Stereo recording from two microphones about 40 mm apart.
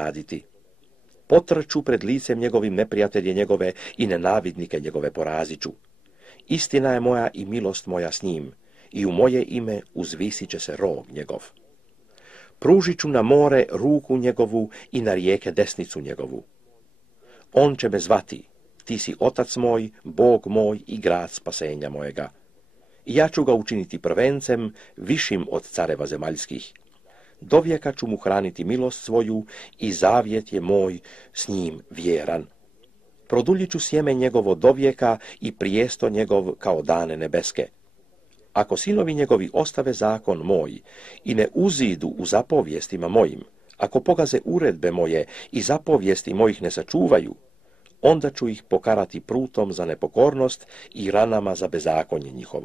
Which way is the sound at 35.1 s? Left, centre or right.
Left.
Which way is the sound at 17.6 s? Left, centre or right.
Left.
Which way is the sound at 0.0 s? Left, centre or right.
Left.